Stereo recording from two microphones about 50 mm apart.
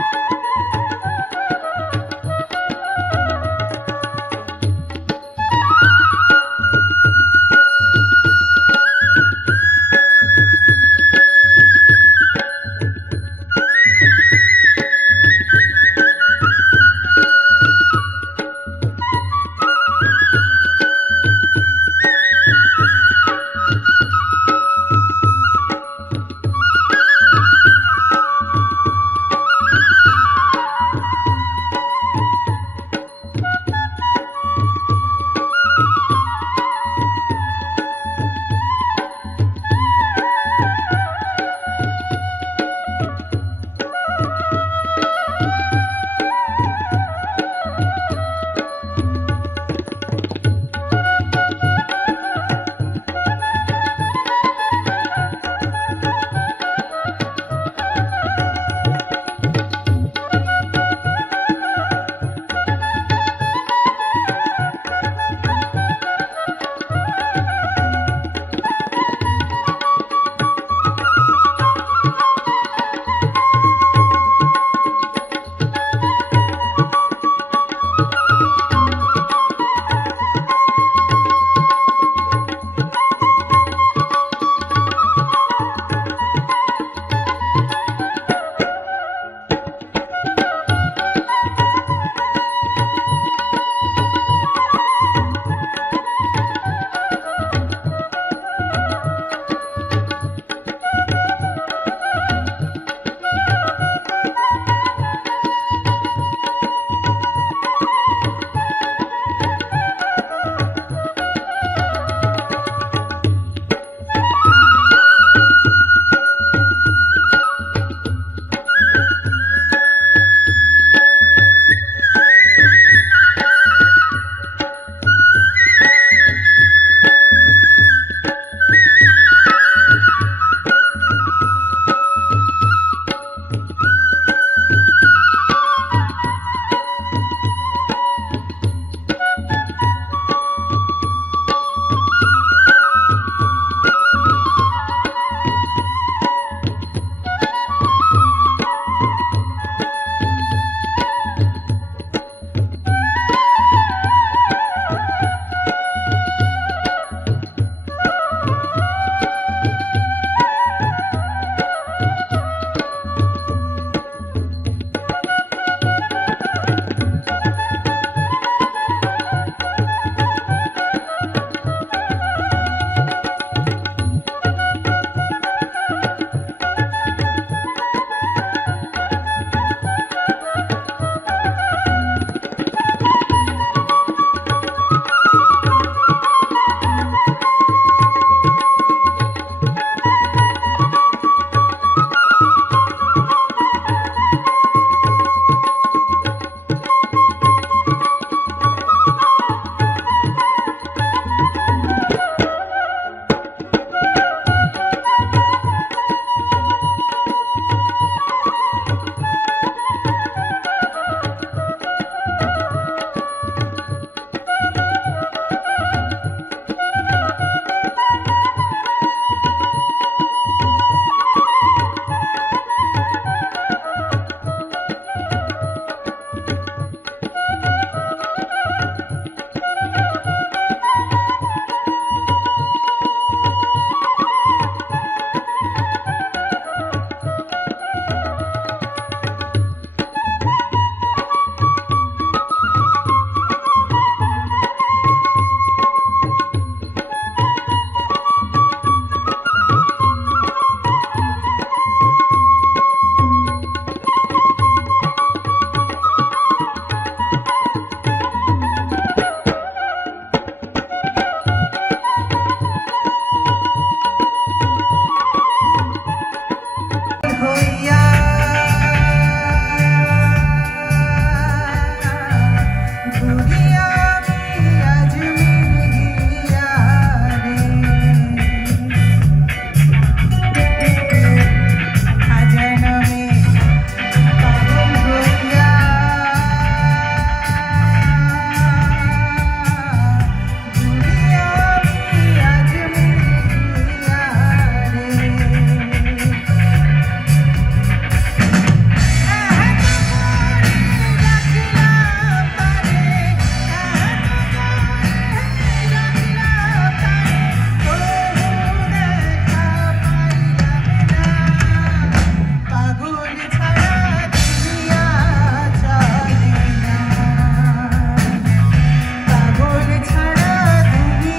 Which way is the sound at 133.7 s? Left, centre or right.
Left.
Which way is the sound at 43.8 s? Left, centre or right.
Left.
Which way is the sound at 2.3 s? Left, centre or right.
Left.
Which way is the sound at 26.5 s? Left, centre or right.
Left.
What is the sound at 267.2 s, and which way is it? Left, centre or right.
Music, centre.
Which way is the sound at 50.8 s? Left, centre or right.
Left.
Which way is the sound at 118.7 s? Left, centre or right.
Left.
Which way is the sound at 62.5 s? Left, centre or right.
Left.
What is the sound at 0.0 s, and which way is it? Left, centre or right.
Music, left.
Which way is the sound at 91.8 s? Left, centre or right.
Left.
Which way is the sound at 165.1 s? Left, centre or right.
Left.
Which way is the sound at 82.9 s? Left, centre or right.
Left.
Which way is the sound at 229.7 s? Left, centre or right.
Left.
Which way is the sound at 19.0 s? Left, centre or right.
Left.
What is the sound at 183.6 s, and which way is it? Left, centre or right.
Music, left.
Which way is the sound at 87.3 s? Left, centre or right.
Left.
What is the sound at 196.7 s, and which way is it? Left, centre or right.
Tabla, left.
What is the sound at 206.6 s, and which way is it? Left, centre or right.
Music, left.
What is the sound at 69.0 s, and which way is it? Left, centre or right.
Tabla, left.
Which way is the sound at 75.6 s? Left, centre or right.
Left.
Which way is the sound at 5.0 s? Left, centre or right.
Left.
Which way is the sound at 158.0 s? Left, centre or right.
Left.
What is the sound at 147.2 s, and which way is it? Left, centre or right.
Music, left.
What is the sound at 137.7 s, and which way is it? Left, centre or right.
Music, left.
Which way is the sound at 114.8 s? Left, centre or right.
Left.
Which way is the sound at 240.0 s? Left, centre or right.
Left.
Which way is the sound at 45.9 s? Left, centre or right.
Left.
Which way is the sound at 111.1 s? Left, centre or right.
Left.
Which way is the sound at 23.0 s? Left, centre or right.
Left.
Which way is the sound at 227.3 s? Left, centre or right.
Left.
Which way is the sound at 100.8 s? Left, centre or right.
Left.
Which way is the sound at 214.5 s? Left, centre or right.
Left.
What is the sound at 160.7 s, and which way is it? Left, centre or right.
Music, left.